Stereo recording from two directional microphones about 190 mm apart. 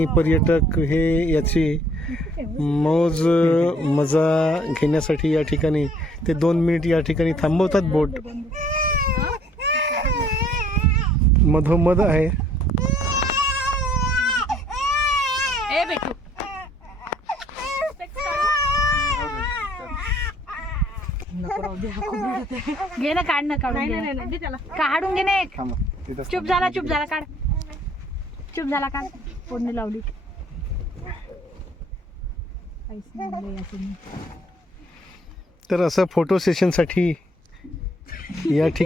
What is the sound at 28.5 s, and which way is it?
Speech, 15° left (ahead or behind).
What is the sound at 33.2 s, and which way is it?
Speech, 20° left (ahead or behind).